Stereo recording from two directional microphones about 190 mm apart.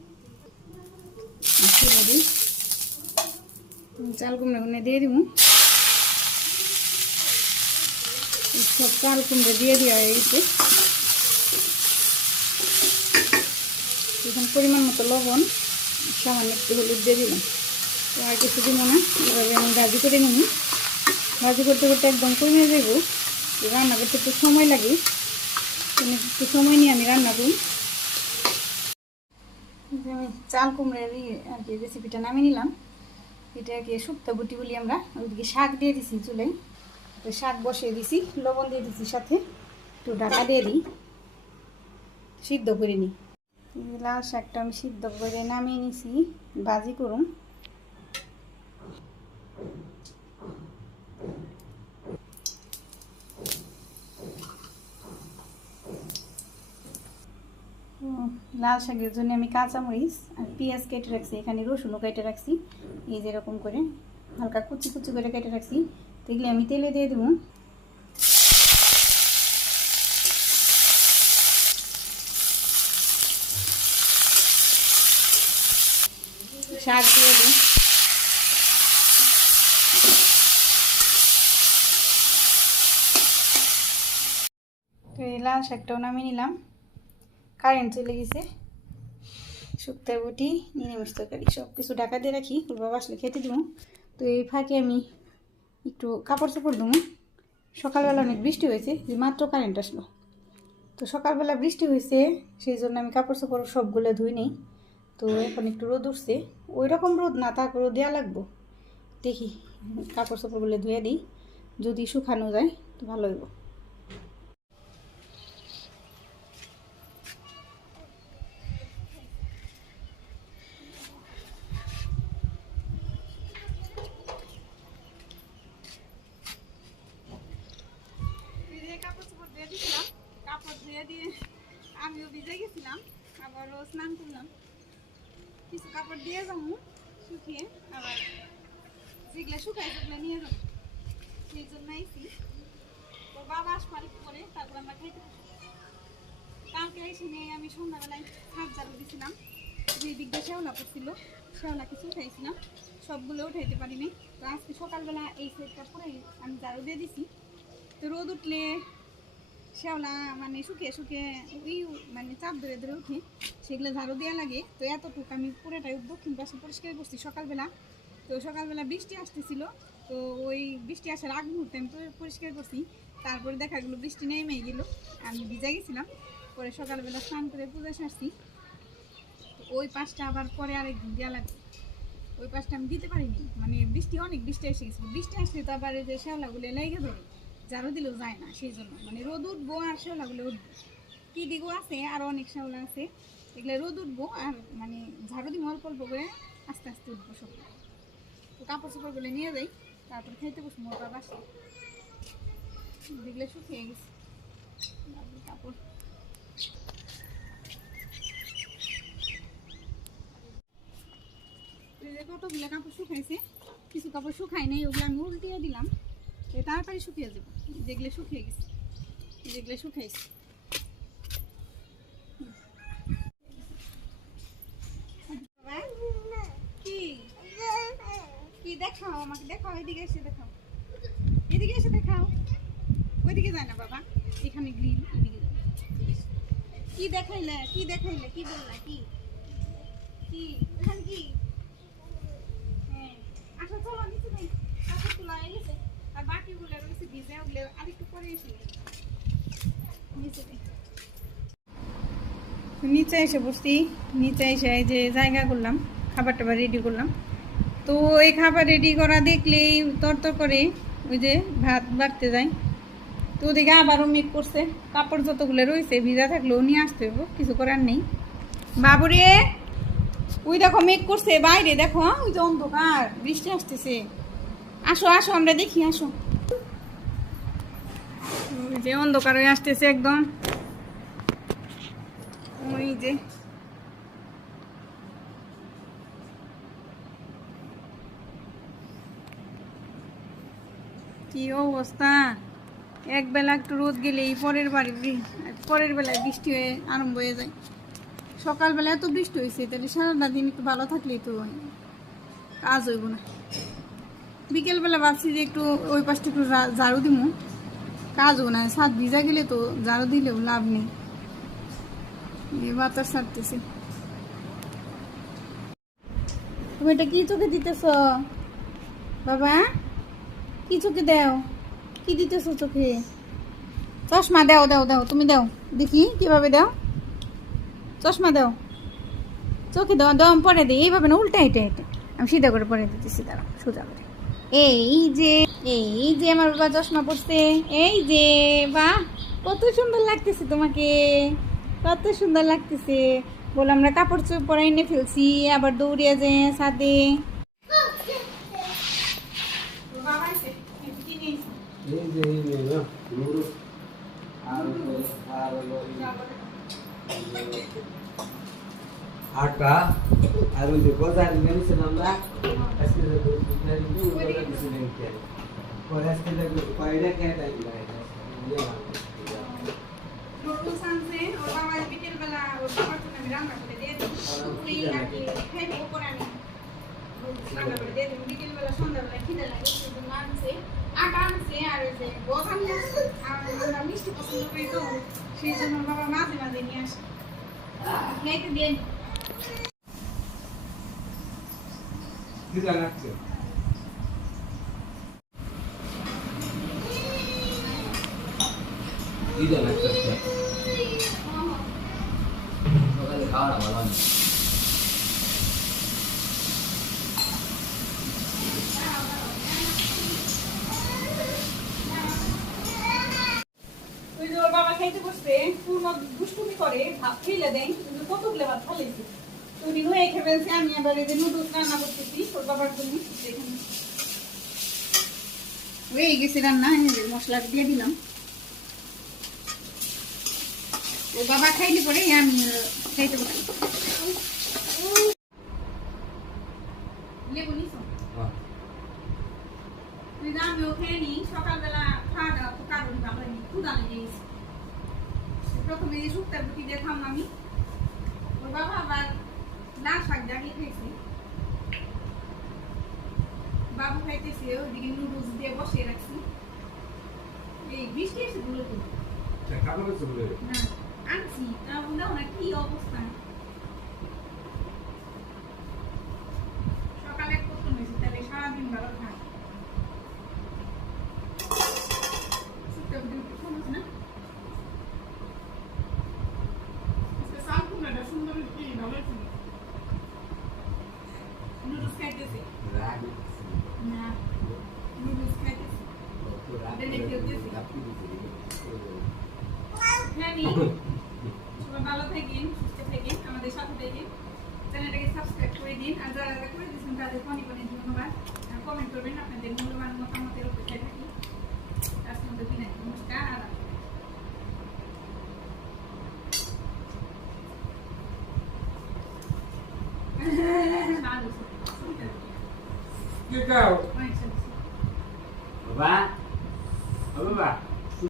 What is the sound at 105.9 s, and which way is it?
Speech, 20° left (ahead or behind).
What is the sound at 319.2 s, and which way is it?
A woman's voice, 15° left (ahead or behind).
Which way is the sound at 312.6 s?
15° left (ahead or behind).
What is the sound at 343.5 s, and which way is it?
A woman's voice, 15° right (ahead or behind).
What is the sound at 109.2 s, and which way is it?
Speech, 25° left (ahead or behind).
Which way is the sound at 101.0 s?
20° left (ahead or behind).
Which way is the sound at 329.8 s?
25° left (ahead or behind).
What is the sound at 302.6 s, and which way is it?
A woman's voice, 10° left (ahead or behind).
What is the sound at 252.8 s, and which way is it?
A woman's voice, 10° right (ahead or behind).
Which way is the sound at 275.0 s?
5° right (ahead or behind).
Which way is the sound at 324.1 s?
10° left (ahead or behind).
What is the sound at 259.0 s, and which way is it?
A woman's voice, 10° right (ahead or behind).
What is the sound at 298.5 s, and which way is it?
A woman's voice, 10° left (ahead or behind).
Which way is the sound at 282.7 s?
Centre (ahead or behind).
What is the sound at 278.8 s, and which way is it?
A woman's voice, centre (ahead or behind).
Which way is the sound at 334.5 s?
15° left (ahead or behind).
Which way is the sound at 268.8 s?
5° left (ahead or behind).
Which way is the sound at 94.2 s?
25° left (ahead or behind).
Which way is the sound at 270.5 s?
5° left (ahead or behind).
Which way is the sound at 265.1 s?
10° right (ahead or behind).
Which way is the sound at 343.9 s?
5° right (ahead or behind).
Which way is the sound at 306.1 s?
10° left (ahead or behind).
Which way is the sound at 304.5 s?
10° left (ahead or behind).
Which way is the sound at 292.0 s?
Centre (ahead or behind).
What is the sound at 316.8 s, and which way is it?
A woman's voice, 15° left (ahead or behind).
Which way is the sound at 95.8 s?
25° left (ahead or behind).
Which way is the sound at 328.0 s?
25° left (ahead or behind).